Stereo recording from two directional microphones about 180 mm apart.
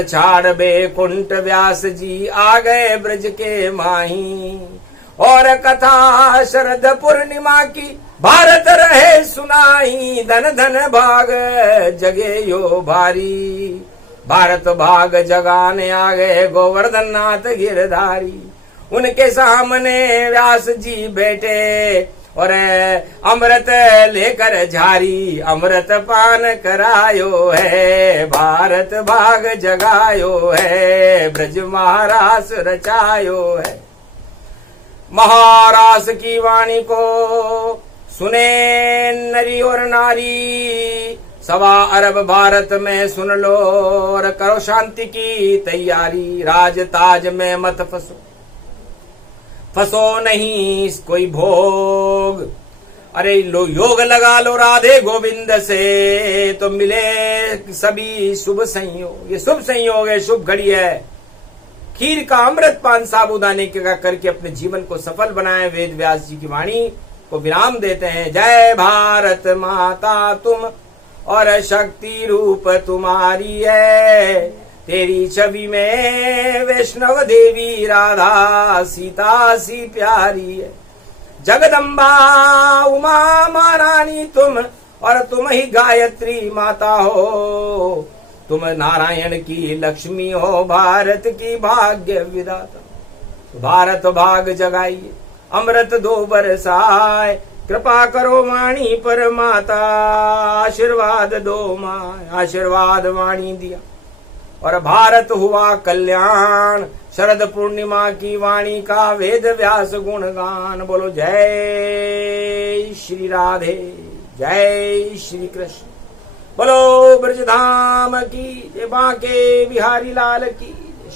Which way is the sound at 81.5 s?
15° left (ahead or behind).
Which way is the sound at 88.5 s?
15° left (ahead or behind).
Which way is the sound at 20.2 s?
15° left (ahead or behind).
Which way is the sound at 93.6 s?
15° left (ahead or behind).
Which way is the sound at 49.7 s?
15° left (ahead or behind).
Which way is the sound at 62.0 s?
15° left (ahead or behind).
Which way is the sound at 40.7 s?
15° left (ahead or behind).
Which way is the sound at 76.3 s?
15° left (ahead or behind).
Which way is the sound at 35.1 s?
15° left (ahead or behind).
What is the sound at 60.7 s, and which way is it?
A man's voice, 15° left (ahead or behind).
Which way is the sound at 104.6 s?
15° left (ahead or behind).